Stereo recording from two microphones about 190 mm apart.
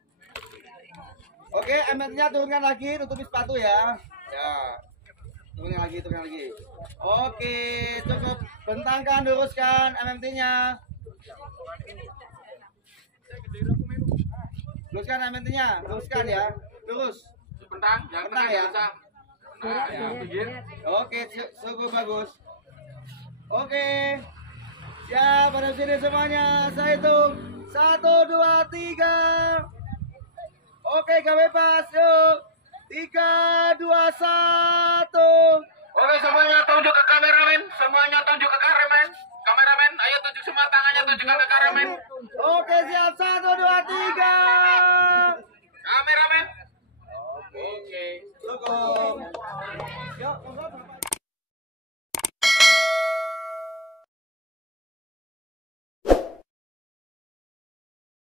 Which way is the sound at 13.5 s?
10° right (ahead or behind).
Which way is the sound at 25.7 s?
50° right (ahead or behind).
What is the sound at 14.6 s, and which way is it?
A man's voice, 65° right (ahead or behind).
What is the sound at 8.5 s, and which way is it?
A man's voice, 50° right (ahead or behind).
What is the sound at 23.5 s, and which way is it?
Speech, 65° right (ahead or behind).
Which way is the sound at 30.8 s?
55° right (ahead or behind).